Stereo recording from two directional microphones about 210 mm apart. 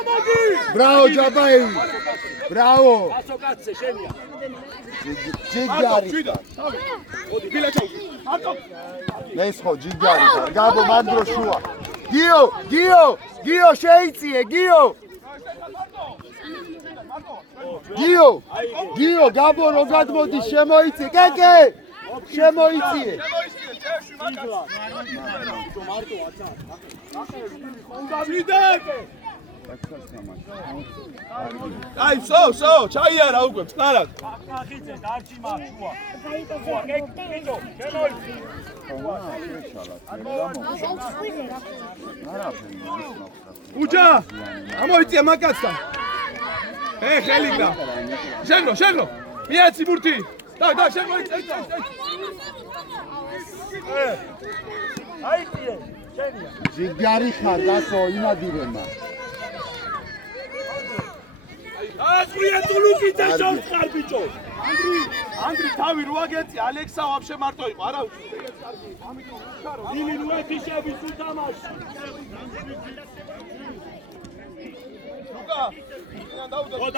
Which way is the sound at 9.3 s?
25° left (ahead or behind).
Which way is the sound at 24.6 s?
45° left (ahead or behind).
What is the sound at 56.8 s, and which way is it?
Speech, 50° left (ahead or behind).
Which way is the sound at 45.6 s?
Centre (ahead or behind).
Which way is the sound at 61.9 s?
55° left (ahead or behind).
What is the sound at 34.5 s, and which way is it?
Speech, centre (ahead or behind).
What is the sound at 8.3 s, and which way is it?
Speech, 20° right (ahead or behind).